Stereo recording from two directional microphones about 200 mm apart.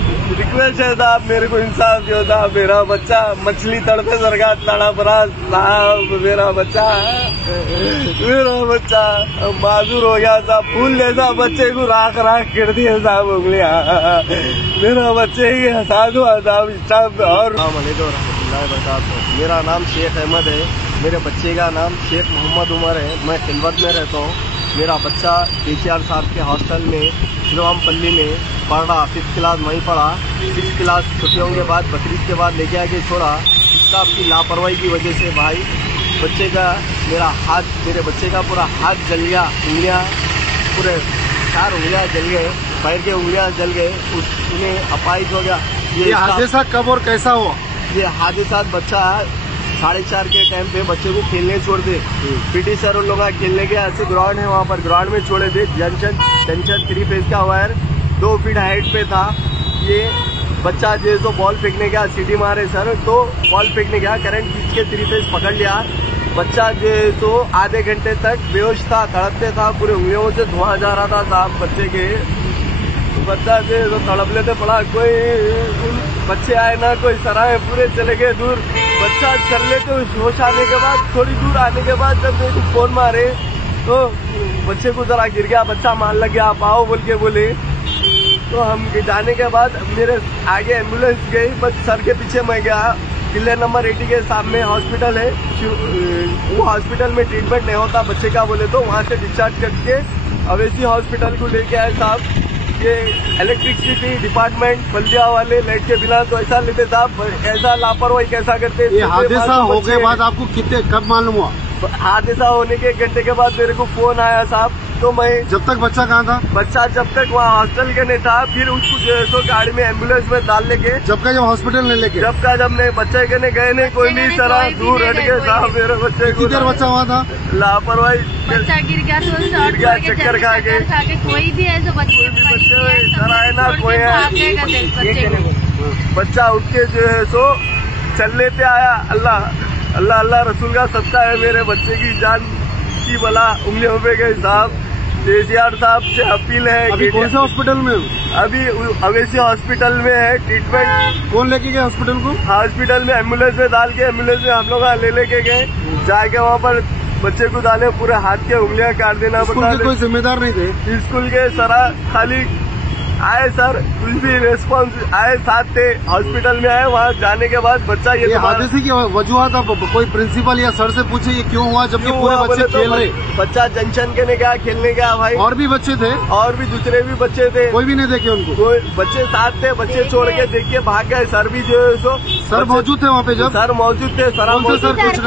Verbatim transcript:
Request है साहब, मेरे को इंसाफ दो साहब। मेरा बच्चा मछली तड़पे सरगा तड़ा पड़ा साहब। मेरा बच्चा मेरा बच्चा माजूर हो गया साहब। फूल जैसा बच्चे को राख राख कर दिया साहब उंगलियां। मेरा बच्चे ही हंसा हुआ साहब सब। और मेरा नाम शेख अहमद है। मेरे बच्चे का नाम शेख मोहम्मद उमर है। मैं खिलवत में रहता हूँ। मेरा बच्चा पीसीआर साहब के हॉस्टल में श्रीरामपल्ली में पढ़ रहा। फिफ्थ क्लास वहीं पढ़ा। फिफ्थ क्लास छुट्टियों के बाद बकरीद के बाद लेके आके छोड़ा। स्टाफ की लापरवाही की वजह से भाई बच्चे का मेरा हाथ मेरे बच्चे का पूरा हाथ जल गया। उंगलियाँ पूरे चार उंगलियाँ जल गए। पैर के उंगलियाँ जल गए। उन्हें अपाहिज हो गया। ये हादसा कब और कैसा हुआ? ये हादसा बच्चा साढ़े चार के टाइम पे बच्चे को खेलने छोड़ दे। पीटी सर उन लोग खेलने के ऐसे ग्राउंड है वहाँ पर ग्राउंड में छोड़े थे। जंक्शन जंक्शन थ्री फेज का वायर दो फीट हाइट पे था। ये बच्चा जो तो बॉल फेंकने गया, सीटी मारे सर तो बॉल फेंकने गया, करंट खींच के थ्री फेज पकड़ लिया। बच्चा जो तो आधे घंटे तक बेहोश था, तड़पते था, पूरे उंगलियों से धुआं जा रहा था साहब बच्चे के। बच्चा जो तो तड़प लेते पड़ा। कोई बच्चे आए ना, कोई सराहे, पूरे चले गए दूर। बच्चा चल लेते होश आने के बाद थोड़ी दूर आने के बाद जब मेरे फोन मारे तो बच्चे को जरा गिर गया, बच्चा मार लग गया, पाओ बोल के बोले। तो हम जाने के बाद मेरे आगे एम्बुलेंस गई, बस सर के पीछे मैं गया। किले नंबर अस्सी के सामने हॉस्पिटल है। वो हॉस्पिटल में ट्रीटमेंट नहीं होता बच्चे का बोले तो वहाँ से डिस्चार्ज करके अवेसी हॉस्पिटल को लेके आए साहब। ये इलेक्ट्रिसिटी डिपार्टमेंट बल्दिया वाले लाइट के बिना तो ऐसा लेते साहब, ऐसा लापरवाही कैसा करते। ये हादसा हो गए बाद आपको कितने कब मालूम हुआ? हादसा होने के एक घंटे के बाद मेरे को फोन आया साहब। तो मैं जब तक बच्चा कहाँ था? बच्चा जब तक वहाँ हॉस्टल के नहीं था, फिर उसको जो है तो गाड़ी में एम्बुलेंस में डाल लेके जब का जब हॉस्पिटल नहीं लेके जब का जब नहीं बच्चे के नहीं गए नहीं, कोई भी तरह दूर हट गए साहब। मेरे बच्चे को किधर बच्चा वहाँ था? लापरवाही बच्चा गिर गया तो गिर गया, चक्कर खा के। कोई भी ऐसे बच्चे है ना, कोई बच्चा उठ के जो है सो चल लेते आया। अल्लाह अल्लाह अल्लाह रसूल का सत्ता है। मेरे बच्चे की जान की बला उंगलियों पे गई साहब। पीसीआर साहब से अपील है। अभी कौन से हॉस्पिटल में? अभी अवेसी हॉस्पिटल में है ट्रीटमेंट। कौन लेके गए हॉस्पिटल को? हॉस्पिटल में एम्बुलेंस में डाल के एम्बुलेंस में हम लोग ले लेके गए। जाके वहाँ पर बच्चे को डाले, पूरे हाथ के उंगलियां काट देना पड़ा। कोई जिम्मेदार नहीं थे स्कूल के सरा, खाली आए सर, कुछ भी रेस्पॉन्स आए साथ थे। हॉस्पिटल में आए, वहाँ जाने के बाद बच्चा ये, ये हादसे की वजूहत आप कोई प्रिंसिपल या सर से पूछे ये क्यों हुआ जबकि पूरे बच्चे खेल रहे? बच्चा जंक्शन के ने गया खेलने गया भाई। और भी बच्चे थे? और भी दूसरे भी बच्चे थे। कोई भी नहीं देखे उनको? कोई बच्चे साथ थे, बच्चे छोड़ के देख के भाग गए। सर भी जो है सो सर मौजूद थे वहाँ पे? जब सर मौजूद थे सर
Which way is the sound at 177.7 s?
5° right (ahead or behind).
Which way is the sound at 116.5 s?
15° left (ahead or behind).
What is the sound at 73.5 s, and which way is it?
Speech, 10° left (ahead or behind).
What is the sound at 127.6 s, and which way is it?
A man's voice, 15° left (ahead or behind).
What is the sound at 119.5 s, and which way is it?
A man's voice, 10° left (ahead or behind).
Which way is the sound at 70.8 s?
10° left (ahead or behind).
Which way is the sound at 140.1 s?
10° left (ahead or behind).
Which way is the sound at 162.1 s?
10° left (ahead or behind).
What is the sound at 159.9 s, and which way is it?
Speech, 10° right (ahead or behind).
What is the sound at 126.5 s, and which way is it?
Speech, 15° right (ahead or behind).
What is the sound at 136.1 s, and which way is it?
A man's voice, 15° left (ahead or behind).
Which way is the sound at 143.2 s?
10° left (ahead or behind).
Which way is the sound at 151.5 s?
10° right (ahead or behind).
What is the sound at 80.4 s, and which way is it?
Speech, 5° left (ahead or behind).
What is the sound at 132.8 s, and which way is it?
Speech, 5° left (ahead or behind).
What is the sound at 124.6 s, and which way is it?
Speech, centre (ahead or behind).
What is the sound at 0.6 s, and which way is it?
Speech, 15° left (ahead or behind).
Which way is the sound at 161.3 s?
5° left (ahead or behind).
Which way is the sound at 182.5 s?
10° right (ahead or behind).